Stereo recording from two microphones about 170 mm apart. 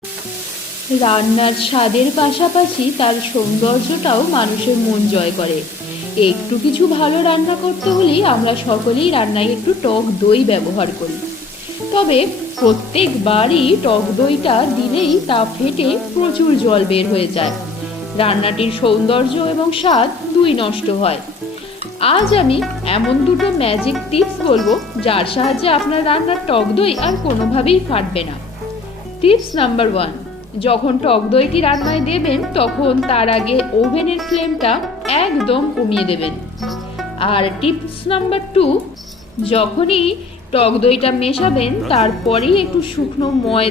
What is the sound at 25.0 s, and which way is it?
A woman's voice, 35° left (ahead or behind).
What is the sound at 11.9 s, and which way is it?
A woman's voice, 35° left (ahead or behind).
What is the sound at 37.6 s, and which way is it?
A woman's voice, 35° left (ahead or behind).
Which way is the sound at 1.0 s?
35° left (ahead or behind).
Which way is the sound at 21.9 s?
35° left (ahead or behind).